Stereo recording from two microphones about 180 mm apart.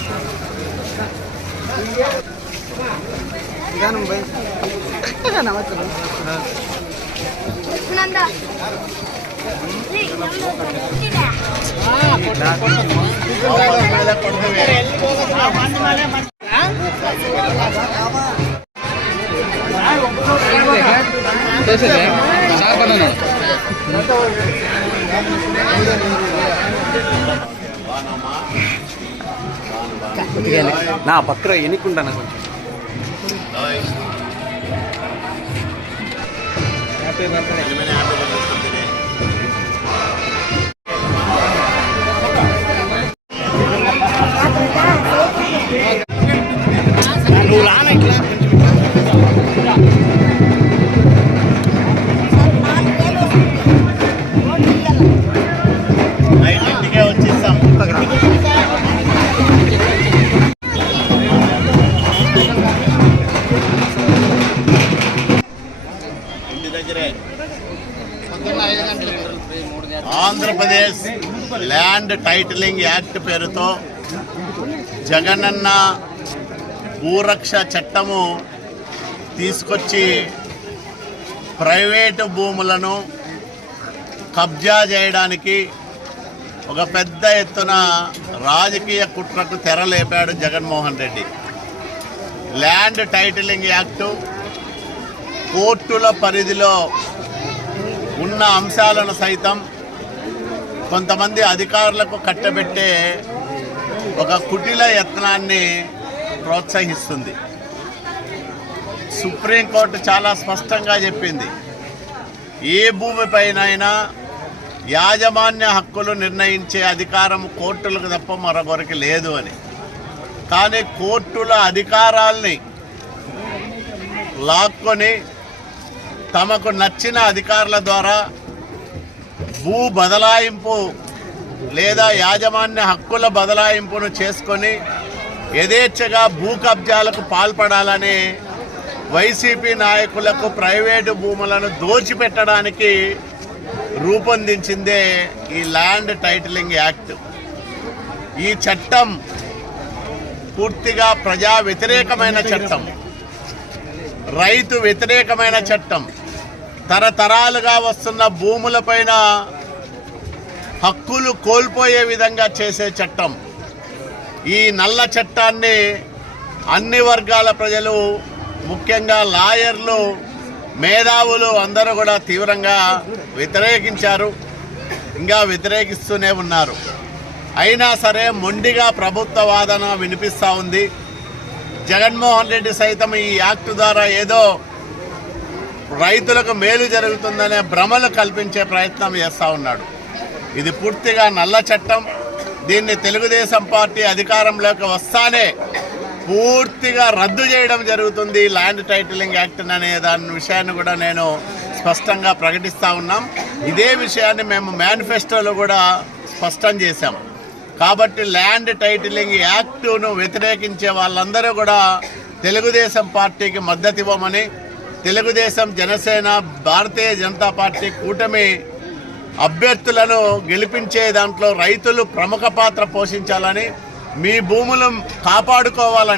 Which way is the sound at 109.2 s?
5° left (ahead or behind).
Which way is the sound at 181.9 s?
5° left (ahead or behind).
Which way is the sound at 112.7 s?
5° left (ahead or behind).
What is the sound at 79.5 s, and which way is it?
Speech, 5° left (ahead or behind).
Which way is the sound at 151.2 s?
5° left (ahead or behind).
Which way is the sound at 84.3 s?
5° left (ahead or behind).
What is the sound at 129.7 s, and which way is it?
A man's voice, 5° left (ahead or behind).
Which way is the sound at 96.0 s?
5° left (ahead or behind).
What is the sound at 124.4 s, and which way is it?
A man's voice, 5° left (ahead or behind).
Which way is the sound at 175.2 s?
5° left (ahead or behind).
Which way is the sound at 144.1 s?
5° left (ahead or behind).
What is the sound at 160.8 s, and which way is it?
A man's voice, 5° left (ahead or behind).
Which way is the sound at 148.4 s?
5° left (ahead or behind).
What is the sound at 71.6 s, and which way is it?
Speech, centre (ahead or behind).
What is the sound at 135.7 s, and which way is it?
A man's voice, 5° left (ahead or behind).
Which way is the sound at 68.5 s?
20° left (ahead or behind).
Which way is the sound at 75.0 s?
Centre (ahead or behind).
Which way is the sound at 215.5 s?
5° left (ahead or behind).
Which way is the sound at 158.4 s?
Centre (ahead or behind).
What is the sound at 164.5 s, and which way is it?
A man's voice, 5° left (ahead or behind).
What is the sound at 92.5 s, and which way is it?
Speech, centre (ahead or behind).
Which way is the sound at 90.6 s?
5° left (ahead or behind).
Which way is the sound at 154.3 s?
5° left (ahead or behind).